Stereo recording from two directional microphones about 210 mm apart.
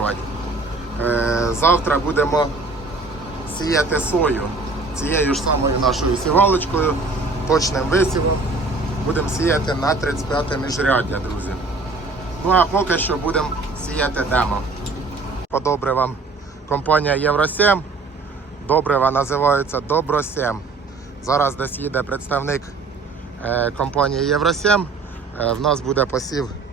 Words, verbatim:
Завтра будемо сіяти сою цією ж самою нашою сівалочкою, точним висівом. Будемо сіяти на тридцять п'яте міжряддя, друзі. Ну а поки що будемо сіяти демо. По добривам компанія Євросім. Добрива називаються Добросім. Зараз десь їде представник компанії Євросім. В нас буде посів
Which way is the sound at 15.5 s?
10° left (ahead or behind).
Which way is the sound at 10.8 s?
10° left (ahead or behind).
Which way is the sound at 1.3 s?
15° left (ahead or behind).